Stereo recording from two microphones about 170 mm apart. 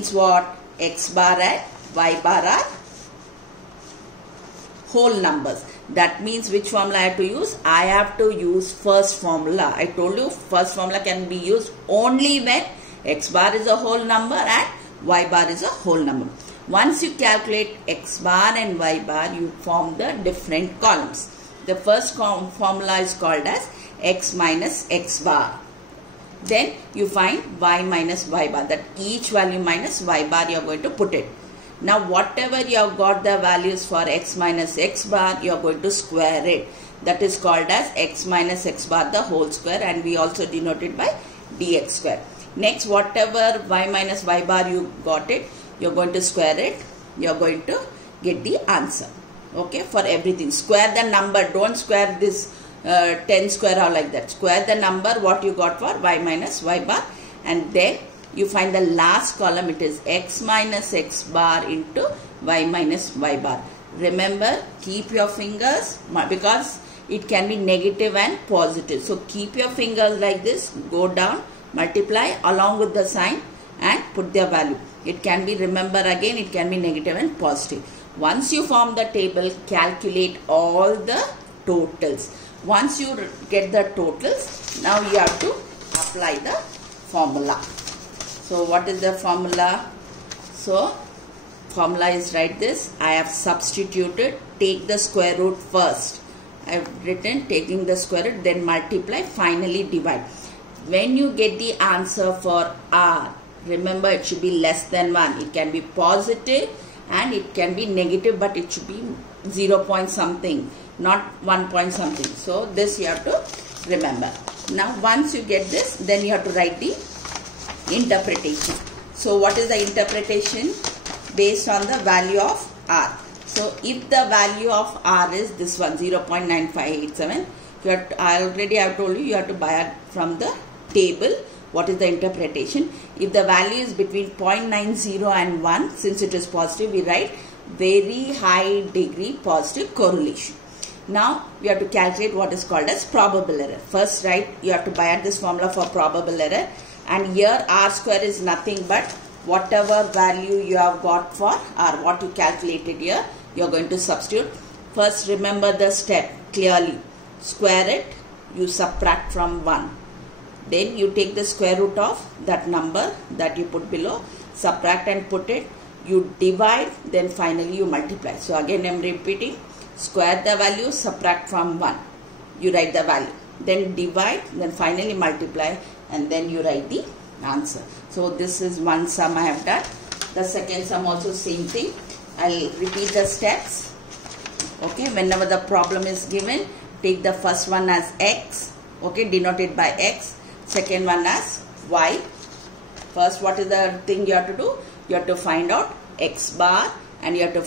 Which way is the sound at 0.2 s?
55° right (ahead or behind).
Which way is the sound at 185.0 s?
55° right (ahead or behind).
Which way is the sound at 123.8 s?
55° right (ahead or behind).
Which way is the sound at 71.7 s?
45° right (ahead or behind).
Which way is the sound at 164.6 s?
50° right (ahead or behind).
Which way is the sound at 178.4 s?
50° right (ahead or behind).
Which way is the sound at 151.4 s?
50° right (ahead or behind).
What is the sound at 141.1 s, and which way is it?
A woman's voice, 50° right (ahead or behind).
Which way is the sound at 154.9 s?
50° right (ahead or behind).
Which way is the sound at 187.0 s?
55° right (ahead or behind).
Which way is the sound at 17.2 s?
50° right (ahead or behind).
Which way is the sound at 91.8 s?
45° right (ahead or behind).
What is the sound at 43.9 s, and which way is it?
A woman's voice, 45° right (ahead or behind).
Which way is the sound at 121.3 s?
60° right (ahead or behind).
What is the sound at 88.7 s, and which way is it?
A woman's voice, 50° right (ahead or behind).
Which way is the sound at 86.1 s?
50° right (ahead or behind).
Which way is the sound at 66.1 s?
50° right (ahead or behind).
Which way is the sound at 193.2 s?
55° right (ahead or behind).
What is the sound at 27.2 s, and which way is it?
Speech, 45° right (ahead or behind).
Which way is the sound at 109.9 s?
45° right (ahead or behind).